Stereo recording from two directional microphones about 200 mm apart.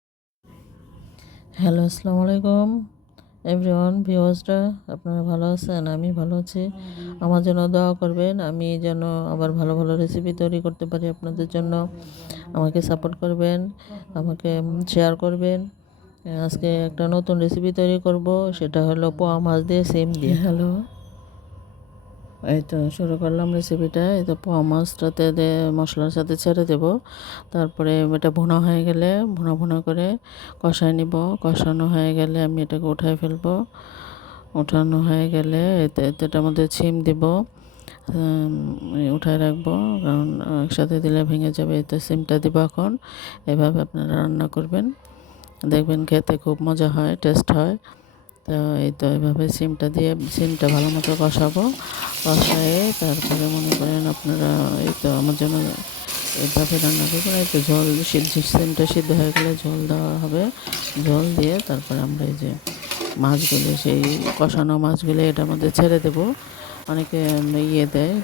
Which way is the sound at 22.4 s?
40° left (ahead or behind).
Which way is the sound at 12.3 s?
40° left (ahead or behind).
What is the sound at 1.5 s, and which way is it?
Speech, 35° left (ahead or behind).